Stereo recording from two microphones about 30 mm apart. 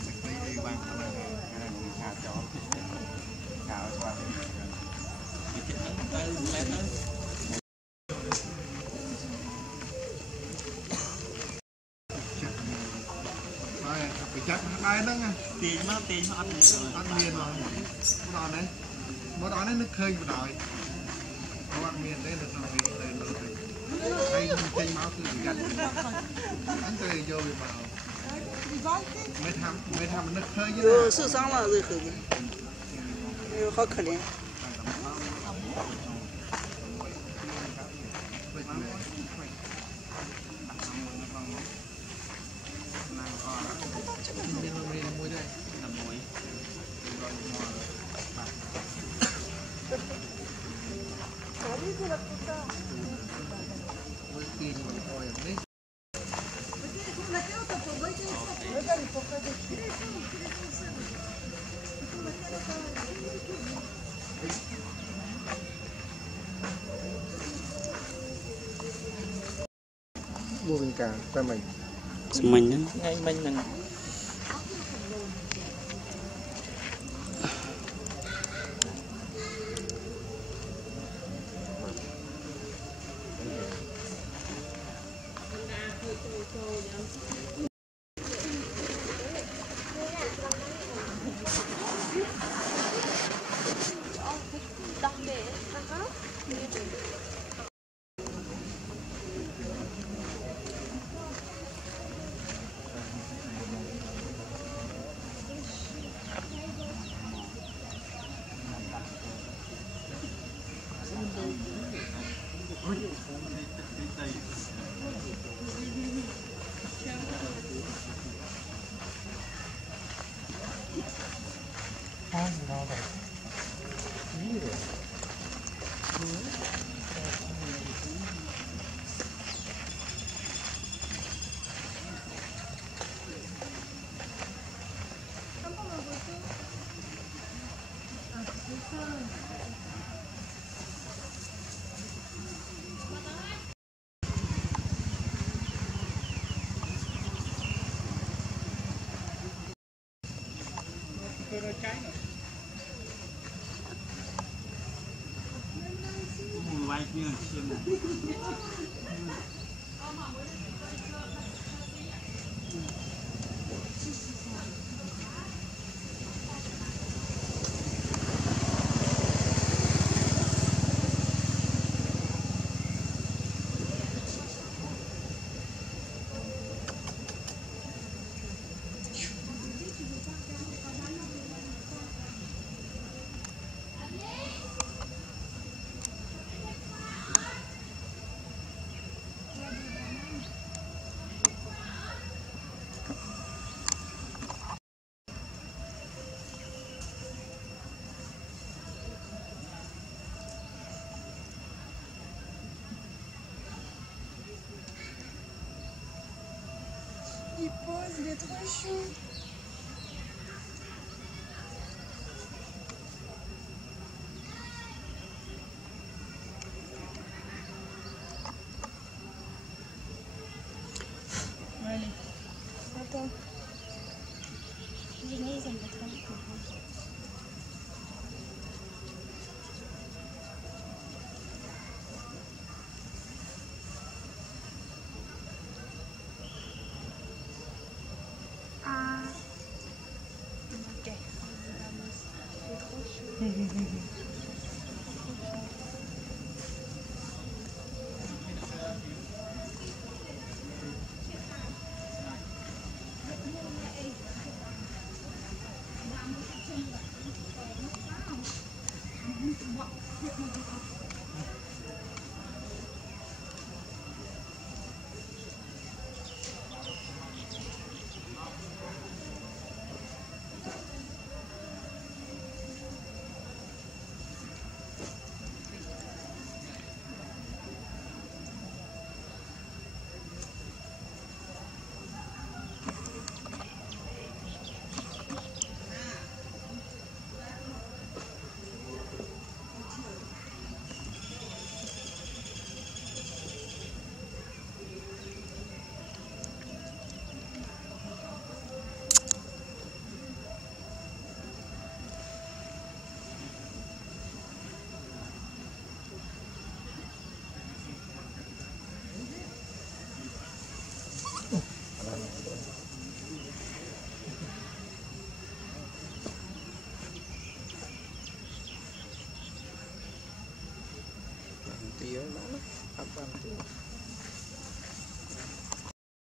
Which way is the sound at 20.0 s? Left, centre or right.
Centre.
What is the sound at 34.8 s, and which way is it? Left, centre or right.
Vehicle, centre.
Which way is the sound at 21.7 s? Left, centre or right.
Centre.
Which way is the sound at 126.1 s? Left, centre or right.
Right.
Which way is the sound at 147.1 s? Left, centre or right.
Centre.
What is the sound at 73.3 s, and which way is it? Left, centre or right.
Speech, centre.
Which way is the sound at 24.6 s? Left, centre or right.
Right.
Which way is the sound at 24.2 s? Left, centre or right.
Centre.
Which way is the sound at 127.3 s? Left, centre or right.
Right.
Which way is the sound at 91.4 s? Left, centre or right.
Left.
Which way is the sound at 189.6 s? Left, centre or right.
Centre.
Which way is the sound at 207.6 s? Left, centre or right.
Centre.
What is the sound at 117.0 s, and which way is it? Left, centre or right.
Train, centre.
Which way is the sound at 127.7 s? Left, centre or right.
Right.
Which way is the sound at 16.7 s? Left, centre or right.
Centre.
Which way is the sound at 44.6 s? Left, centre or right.
Centre.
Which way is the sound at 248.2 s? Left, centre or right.
Centre.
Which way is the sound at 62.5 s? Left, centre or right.
Centre.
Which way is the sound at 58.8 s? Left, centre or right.
Centre.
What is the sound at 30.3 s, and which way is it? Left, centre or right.
Speech, right.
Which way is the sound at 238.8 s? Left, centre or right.
Right.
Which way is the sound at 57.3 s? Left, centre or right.
Left.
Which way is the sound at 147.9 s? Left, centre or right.
Centre.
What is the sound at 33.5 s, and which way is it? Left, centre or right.
Speech, centre.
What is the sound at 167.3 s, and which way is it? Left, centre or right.
Vehicle, centre.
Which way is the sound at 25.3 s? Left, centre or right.
Right.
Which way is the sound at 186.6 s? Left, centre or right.
Centre.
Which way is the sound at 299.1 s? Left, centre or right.
Centre.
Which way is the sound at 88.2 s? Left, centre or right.
Centre.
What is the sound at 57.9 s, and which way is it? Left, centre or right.
Clip-clop, centre.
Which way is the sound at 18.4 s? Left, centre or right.
Right.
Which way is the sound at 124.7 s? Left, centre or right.
Centre.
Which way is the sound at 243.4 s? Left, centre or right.
Centre.